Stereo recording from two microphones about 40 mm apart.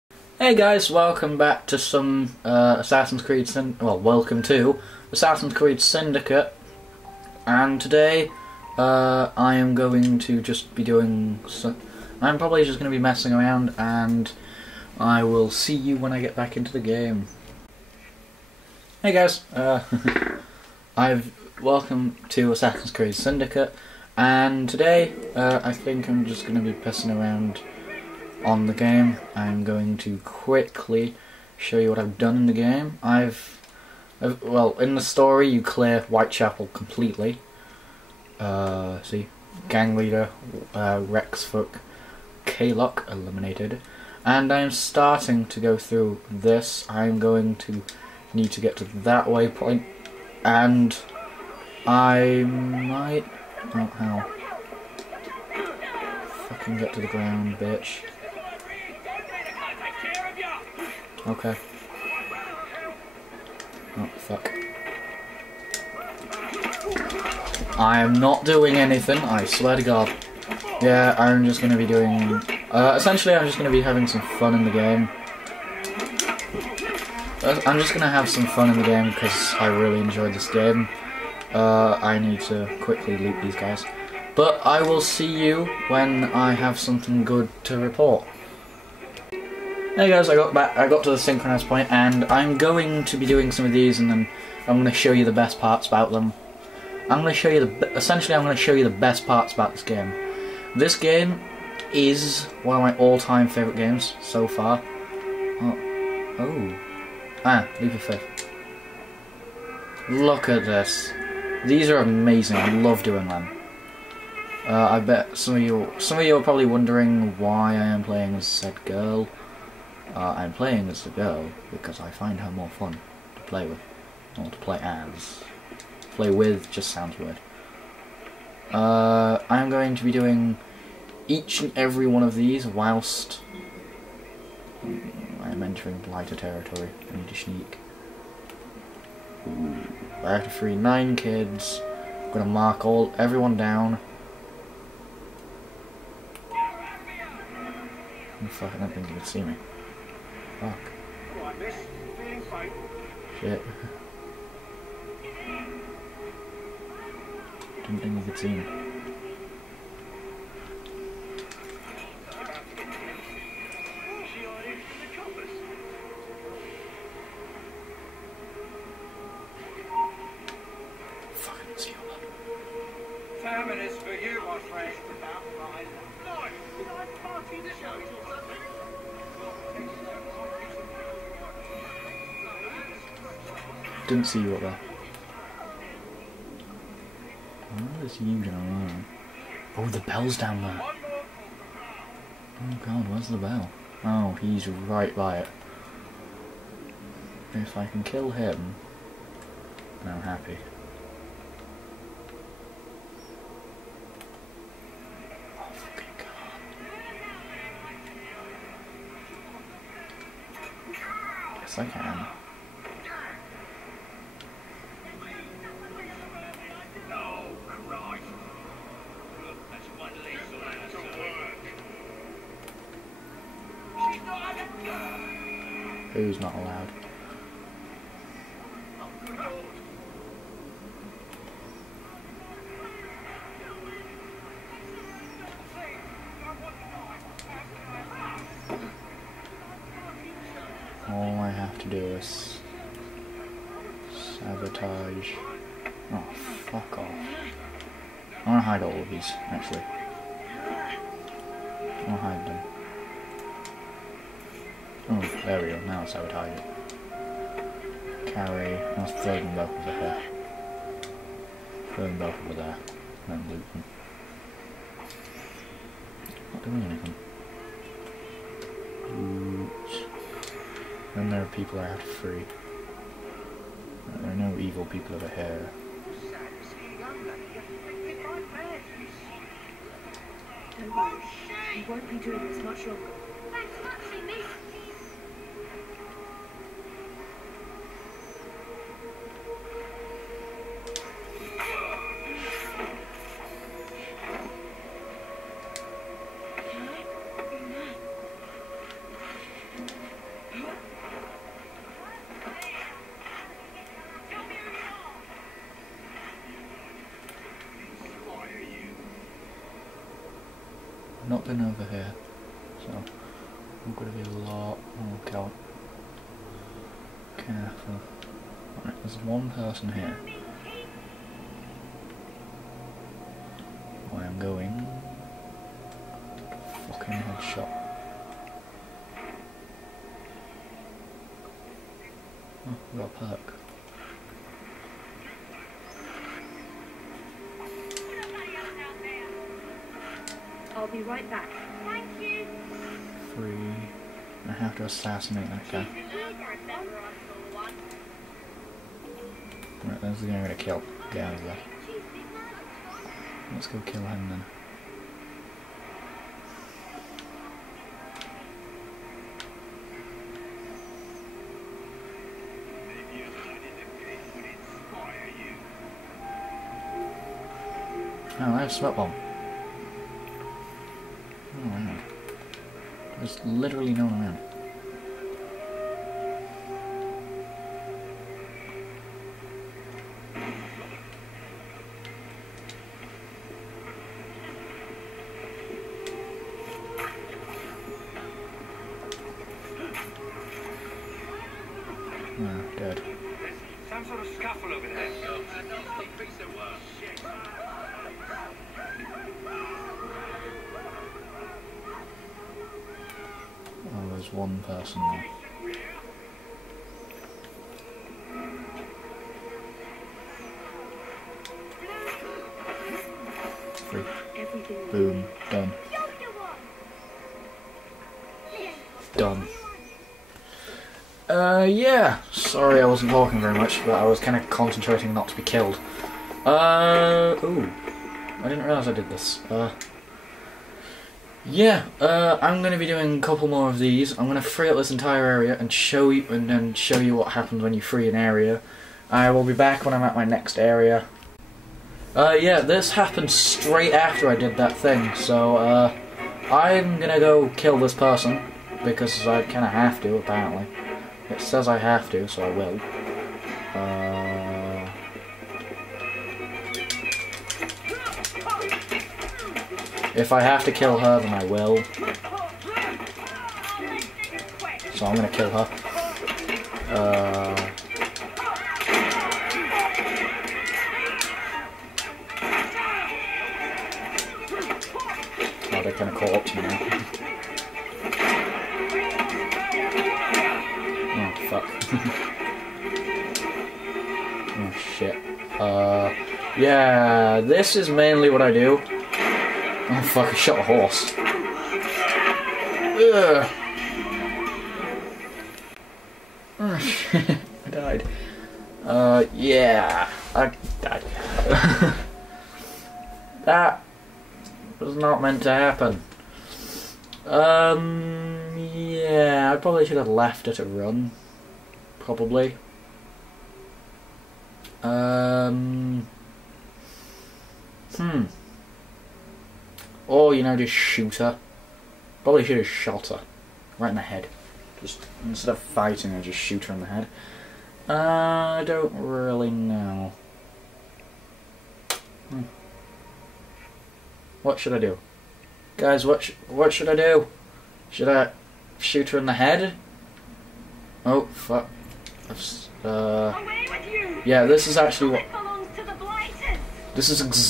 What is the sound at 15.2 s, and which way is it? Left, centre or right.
Speech, centre.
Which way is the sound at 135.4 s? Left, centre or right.
Centre.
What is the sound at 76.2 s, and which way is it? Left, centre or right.
Speech, centre.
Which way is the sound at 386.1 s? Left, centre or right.
Centre.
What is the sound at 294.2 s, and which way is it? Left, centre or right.
Printer, centre.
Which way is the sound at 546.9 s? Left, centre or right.
Centre.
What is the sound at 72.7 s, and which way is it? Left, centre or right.
Speech, centre.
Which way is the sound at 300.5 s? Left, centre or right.
Centre.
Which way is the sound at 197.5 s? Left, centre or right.
Centre.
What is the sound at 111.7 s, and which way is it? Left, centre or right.
Speech, centre.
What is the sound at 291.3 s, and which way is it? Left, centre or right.
Music, centre.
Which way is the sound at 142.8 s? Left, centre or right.
Centre.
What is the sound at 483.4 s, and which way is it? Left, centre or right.
Television, centre.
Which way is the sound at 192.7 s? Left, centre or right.
Centre.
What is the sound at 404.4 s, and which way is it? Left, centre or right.
Speech, centre.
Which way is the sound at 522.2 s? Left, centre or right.
Centre.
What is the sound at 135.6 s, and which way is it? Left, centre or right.
Speech, centre.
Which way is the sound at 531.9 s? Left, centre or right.
Centre.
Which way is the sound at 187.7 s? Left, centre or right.
Centre.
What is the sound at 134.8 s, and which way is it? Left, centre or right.
Music, centre.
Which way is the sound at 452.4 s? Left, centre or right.
Centre.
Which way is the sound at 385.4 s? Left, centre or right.
Centre.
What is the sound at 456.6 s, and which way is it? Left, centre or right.
Music, centre.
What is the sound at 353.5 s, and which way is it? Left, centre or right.
Speech, centre.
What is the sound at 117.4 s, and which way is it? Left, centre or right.
Speech, centre.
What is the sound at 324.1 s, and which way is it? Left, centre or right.
Music, centre.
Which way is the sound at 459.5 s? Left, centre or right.
Centre.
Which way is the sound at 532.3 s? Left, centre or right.
Centre.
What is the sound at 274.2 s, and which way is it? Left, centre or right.
Speech, centre.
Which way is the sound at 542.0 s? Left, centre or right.
Centre.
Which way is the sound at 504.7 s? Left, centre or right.
Centre.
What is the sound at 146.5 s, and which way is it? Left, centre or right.
Music, centre.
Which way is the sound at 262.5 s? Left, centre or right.
Centre.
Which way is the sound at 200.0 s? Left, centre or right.
Centre.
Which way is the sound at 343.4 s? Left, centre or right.
Centre.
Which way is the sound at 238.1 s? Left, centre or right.
Centre.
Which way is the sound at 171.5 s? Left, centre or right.
Centre.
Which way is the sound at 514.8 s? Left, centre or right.
Centre.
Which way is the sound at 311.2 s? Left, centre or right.
Centre.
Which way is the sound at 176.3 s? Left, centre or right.
Centre.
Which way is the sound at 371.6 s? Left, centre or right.
Centre.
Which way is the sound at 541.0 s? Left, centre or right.
Centre.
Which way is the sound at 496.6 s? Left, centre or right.
Centre.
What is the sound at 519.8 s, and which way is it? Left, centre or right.
Speech, centre.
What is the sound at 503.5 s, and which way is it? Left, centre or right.
Mantra, centre.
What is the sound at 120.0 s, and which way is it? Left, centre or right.
Speech, centre.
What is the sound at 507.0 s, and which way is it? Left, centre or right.
Mantra, centre.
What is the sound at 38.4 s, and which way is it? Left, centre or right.
Speech, centre.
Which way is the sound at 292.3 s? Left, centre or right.
Centre.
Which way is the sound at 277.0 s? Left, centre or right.
Centre.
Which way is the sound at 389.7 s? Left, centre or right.
Centre.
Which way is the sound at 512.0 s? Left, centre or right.
Centre.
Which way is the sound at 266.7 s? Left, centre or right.
Centre.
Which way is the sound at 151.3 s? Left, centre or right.
Centre.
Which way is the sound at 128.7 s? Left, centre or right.
Centre.